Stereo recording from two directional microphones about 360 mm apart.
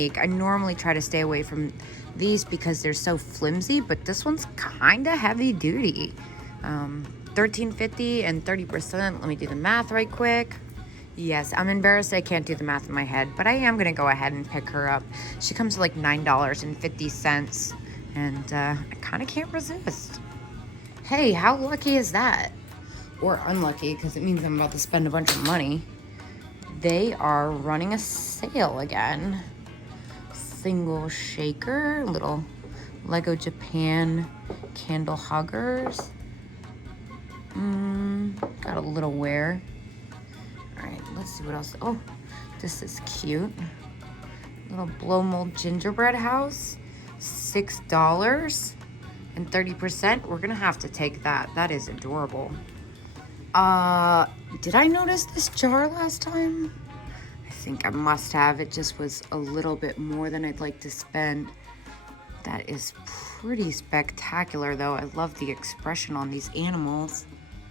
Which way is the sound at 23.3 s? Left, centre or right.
Centre.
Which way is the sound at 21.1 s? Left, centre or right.
Centre.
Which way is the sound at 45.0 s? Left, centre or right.
Centre.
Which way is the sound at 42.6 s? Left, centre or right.
Left.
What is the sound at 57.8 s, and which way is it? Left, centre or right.
Speech, centre.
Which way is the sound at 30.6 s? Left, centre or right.
Centre.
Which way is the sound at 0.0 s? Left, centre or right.
Centre.